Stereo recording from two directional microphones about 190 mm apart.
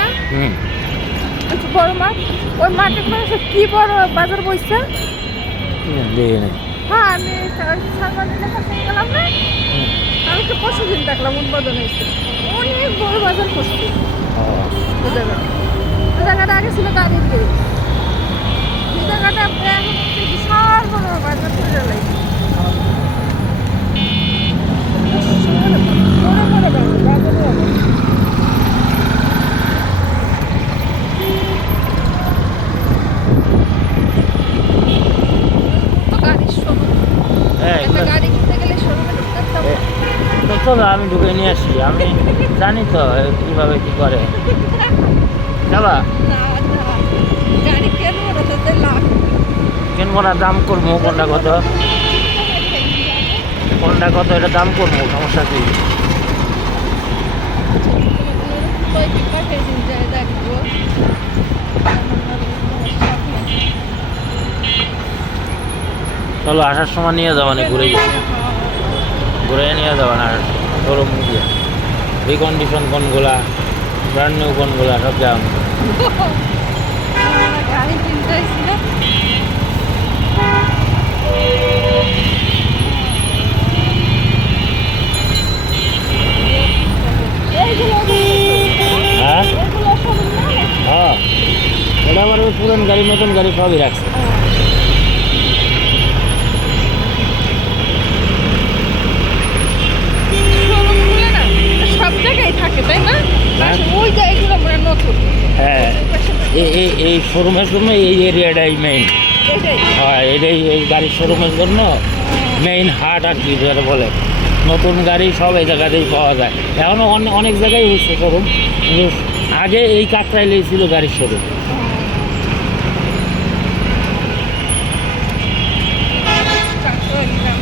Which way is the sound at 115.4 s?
50° left (ahead or behind).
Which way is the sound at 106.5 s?
50° left (ahead or behind).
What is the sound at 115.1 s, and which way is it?
Speech, 65° left (ahead or behind).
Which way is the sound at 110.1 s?
65° left (ahead or behind).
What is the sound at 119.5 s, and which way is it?
Speech, 60° left (ahead or behind).